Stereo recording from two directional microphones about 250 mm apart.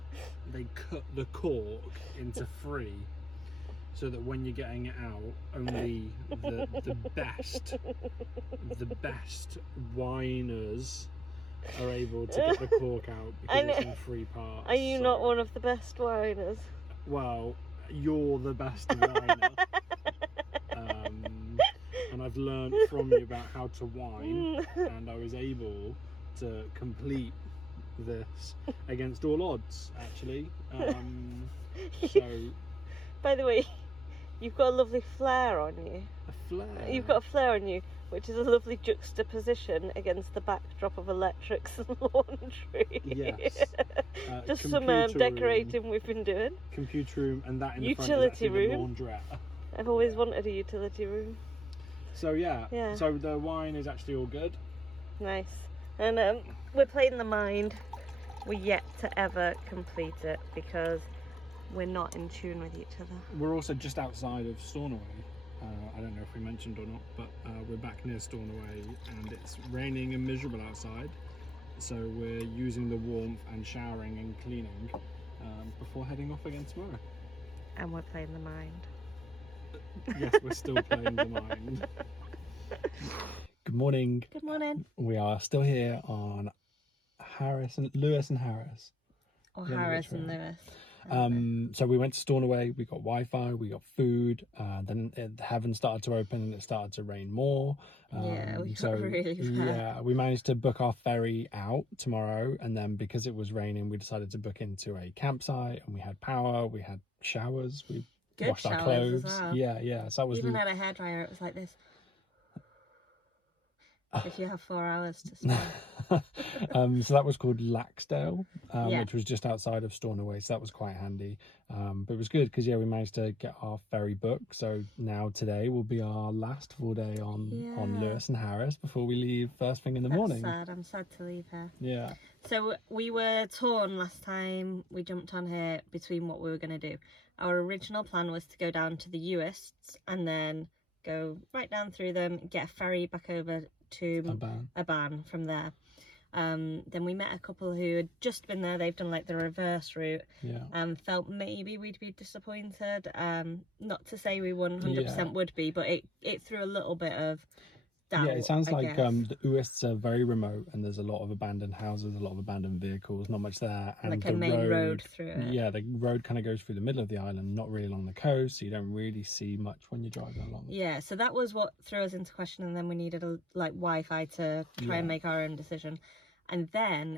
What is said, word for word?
they cut the cork into three, so that when you're getting it out, only the the best, the best whiners are able to get the cork out because it's in three parts. Are you so. not one of the best whiners? Well, you're the best whiner. um, and I've learned from you about how to whine, and I was able to complete this against all odds, actually. Um, so, by the way, you've got a lovely flare on you. A flare? You've got a flare on you, which is a lovely juxtaposition against the backdrop of electrics and laundry. Yes. Uh, Just some um, decorating room, we've been doing. Computer room, and that in utility the front is room. Laundrette. I've always wanted a utility room. So yeah. yeah. So the wine is actually all good. Nice. And um, we're playing the mind. We're yet to ever complete it because we're not in tune with each other. We're also just outside of Stornoway. Uh, I don't know if we mentioned or not, but uh, we're back near Stornoway, and it's raining and miserable outside. So we're using the warmth and showering and cleaning um, before heading off again tomorrow. And we're playing the mind. Yes, we're still playing the mind. Good morning. Good morning. We are still here on Harris and Lewis and Harris. Or Harris and Lewis. Um, so we went to Stornoway, we got Wi-Fi, we got food, uh, then it, heaven started to open and it started to rain more. Um, yeah, we got so, really bad. Yeah, we managed to book our ferry out tomorrow, and then because it was raining, we decided to book into a campsite, and we had power, we had showers, we Good washed our clothes. As well. Yeah, yeah. So that was even the... had a hairdryer, it was like this. If you have four hours to spare. um, so that was called Laxdale, um, yeah. which was just outside of Stornoway, so that was quite handy. Um, but it was good because, yeah, we managed to get our ferry booked. So now today will be our last full day on, yeah. on Lewis and Harris before we leave first thing in the That's morning. sad. I'm sad to leave her. Yeah. So we were torn last time we jumped on here between what we were going to do. Our original plan was to go down to the Uists and then go right down through them, get a ferry back over to Aban. Aban from there. Um, then we met a couple who had just been there. They've done like the reverse route, yeah. and felt maybe we'd be disappointed. Um, not to say we one hundred percent yeah. would be, but it, it threw a little bit of doubt. Yeah, it sounds I like um, the Uists are very remote, and there's a lot of abandoned houses, a lot of abandoned vehicles, not much there. And like the a main road, road through it. Yeah, the road kind of goes through the middle of the island, not really along the coast, so you don't really see much when you're driving along. Yeah, so that was what threw us into question, and then we needed a, like Wi-Fi to try yeah. and make our own decision. And then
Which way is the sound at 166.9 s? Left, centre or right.
Centre.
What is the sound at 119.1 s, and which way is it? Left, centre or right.
Speech, centre.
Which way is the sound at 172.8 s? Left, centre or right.
Right.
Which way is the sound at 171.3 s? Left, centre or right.
Right.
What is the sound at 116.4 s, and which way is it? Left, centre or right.
Speech, centre.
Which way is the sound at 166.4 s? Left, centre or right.
Left.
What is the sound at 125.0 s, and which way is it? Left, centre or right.
Speech, centre.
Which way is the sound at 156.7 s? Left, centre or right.
Right.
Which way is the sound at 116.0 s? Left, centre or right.
Left.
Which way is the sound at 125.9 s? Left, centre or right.
Centre.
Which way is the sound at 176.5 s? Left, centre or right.
Right.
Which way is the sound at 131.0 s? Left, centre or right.
Right.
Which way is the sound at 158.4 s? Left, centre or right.
Centre.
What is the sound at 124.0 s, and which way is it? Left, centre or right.
Speech, left.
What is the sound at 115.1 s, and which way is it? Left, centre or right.
Speech, centre.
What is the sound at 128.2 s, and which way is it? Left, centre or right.
Speech, centre.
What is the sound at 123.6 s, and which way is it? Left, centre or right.
Speech, centre.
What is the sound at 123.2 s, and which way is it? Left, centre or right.
Speech, left.